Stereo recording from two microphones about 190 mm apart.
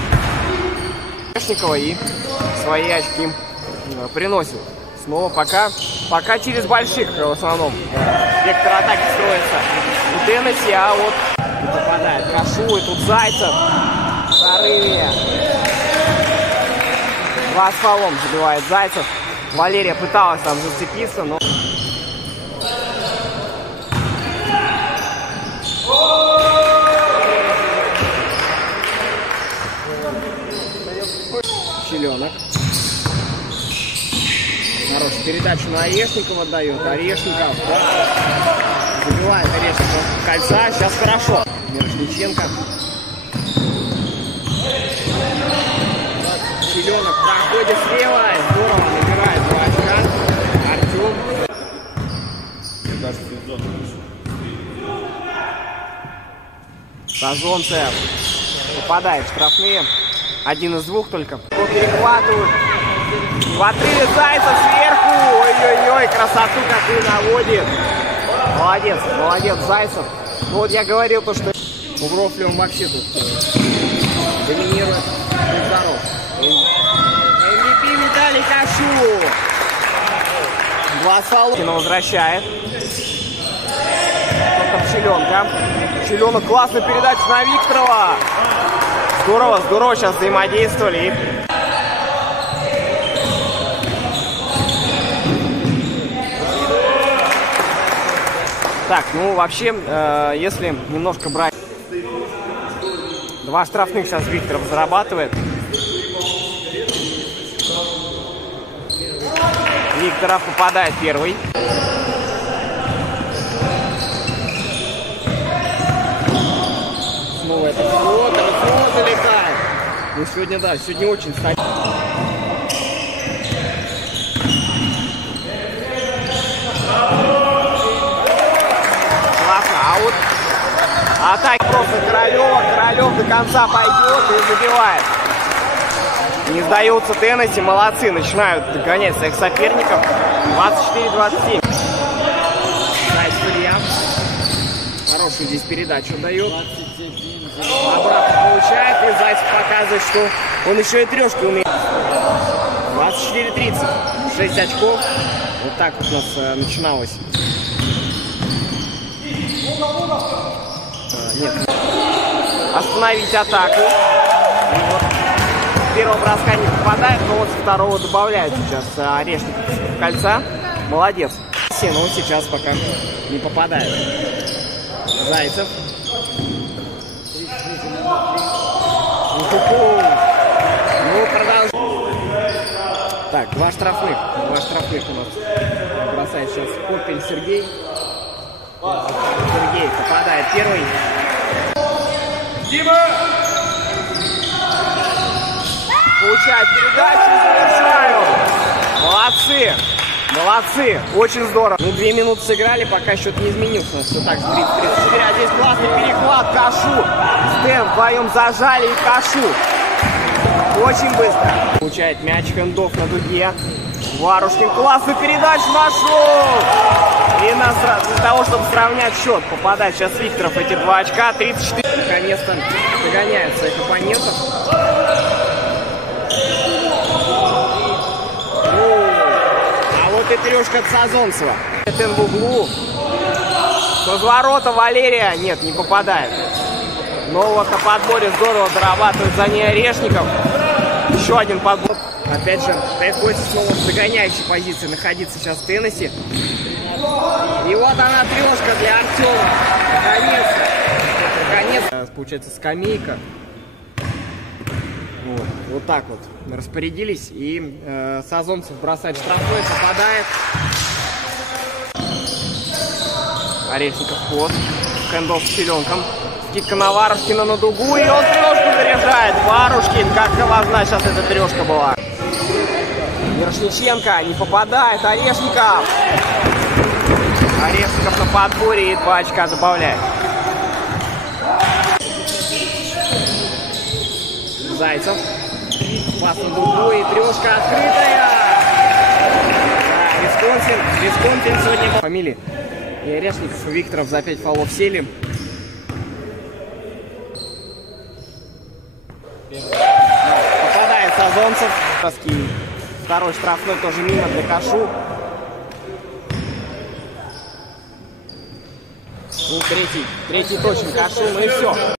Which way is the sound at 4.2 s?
5° left (ahead or behind).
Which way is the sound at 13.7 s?
Centre (ahead or behind).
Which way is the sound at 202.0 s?
35° right (ahead or behind).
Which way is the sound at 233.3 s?
Centre (ahead or behind).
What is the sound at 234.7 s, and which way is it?
Speech, 5° left (ahead or behind).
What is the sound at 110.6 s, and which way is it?
Speech, centre (ahead or behind).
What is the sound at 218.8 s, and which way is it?
Speech, 15° right (ahead or behind).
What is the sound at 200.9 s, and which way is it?
Speech, 10° right (ahead or behind).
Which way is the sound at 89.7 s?
Centre (ahead or behind).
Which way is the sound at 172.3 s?
35° right (ahead or behind).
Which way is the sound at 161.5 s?
Centre (ahead or behind).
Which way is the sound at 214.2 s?
15° right (ahead or behind).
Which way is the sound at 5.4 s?
15° left (ahead or behind).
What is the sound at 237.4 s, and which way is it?
Speech, centre (ahead or behind).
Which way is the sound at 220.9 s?
Centre (ahead or behind).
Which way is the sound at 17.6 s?
15° left (ahead or behind).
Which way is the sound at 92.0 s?
Centre (ahead or behind).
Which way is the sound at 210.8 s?
15° right (ahead or behind).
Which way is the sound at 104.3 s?
Centre (ahead or behind).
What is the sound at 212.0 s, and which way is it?
Speech, 30° right (ahead or behind).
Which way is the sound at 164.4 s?
Centre (ahead or behind).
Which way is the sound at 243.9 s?
55° right (ahead or behind).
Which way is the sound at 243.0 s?
35° right (ahead or behind).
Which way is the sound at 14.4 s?
15° left (ahead or behind).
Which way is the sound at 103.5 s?
15° left (ahead or behind).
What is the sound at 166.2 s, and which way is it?
Speech, centre (ahead or behind).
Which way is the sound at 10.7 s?
Centre (ahead or behind).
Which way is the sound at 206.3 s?
20° right (ahead or behind).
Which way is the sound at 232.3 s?
15° left (ahead or behind).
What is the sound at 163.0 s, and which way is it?
Speech, centre (ahead or behind).